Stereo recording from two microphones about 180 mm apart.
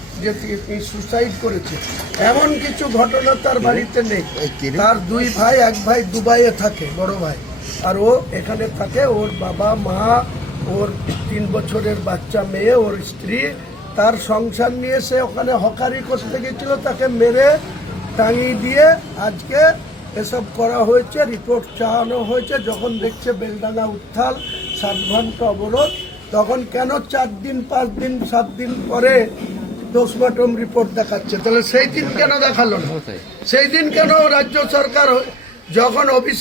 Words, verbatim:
যে তিনি সুসাইড করেছে এমন কিছু ঘটনা তার বাড়িতে নেই। তার দুই ভাই, এক ভাই দুবাইয়ে থাকে, বড় ভাই, আর ও এখানে থাকে। ওর বাবা মা, ওর তিন বছরের বাচ্চা মেয়ে, ওর স্ত্রী, তার সংসার নিয়ে সে ওখানে হকারি করতে গেছিল, তাকে মেরে টাঙিয়ে দিয়ে আজকে এসব করা হয়েছে, রিপোর্ট চাওয়ানো হয়েছে। যখন দেখছে বেলডাঙ্গা উত্থাল, সাত ঘন্টা অবরোধ, তখন কেন চার দিন পাঁচ দিন সাত দিন পরে পোস্টমর্টম রিপোর্ট দেখাচ্ছে? তাহলে সেই দিন কেন দেখালো না? সেই দিন কেন রাজ্য সরকার যখন অফিস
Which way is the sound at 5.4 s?
30° left (ahead or behind).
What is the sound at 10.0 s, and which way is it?
A man's voice, 10° left (ahead or behind).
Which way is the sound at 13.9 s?
15° left (ahead or behind).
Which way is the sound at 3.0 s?
50° left (ahead or behind).